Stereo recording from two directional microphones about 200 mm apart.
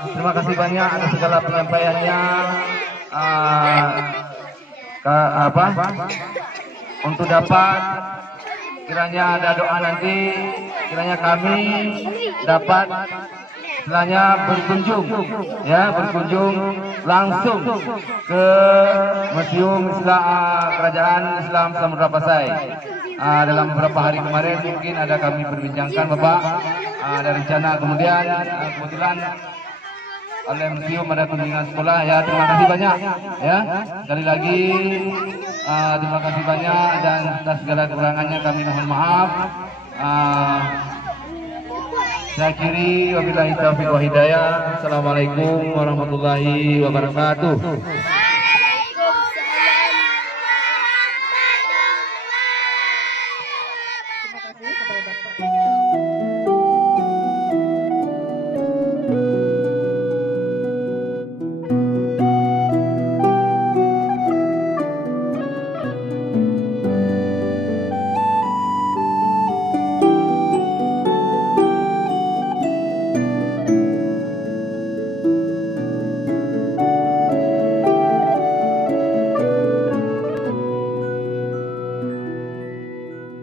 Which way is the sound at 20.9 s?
15° right (ahead or behind).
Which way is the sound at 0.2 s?
15° right (ahead or behind).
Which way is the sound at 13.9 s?
5° right (ahead or behind).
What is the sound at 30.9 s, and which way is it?
A man's voice, 25° right (ahead or behind).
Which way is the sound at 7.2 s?
5° right (ahead or behind).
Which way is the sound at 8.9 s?
5° right (ahead or behind).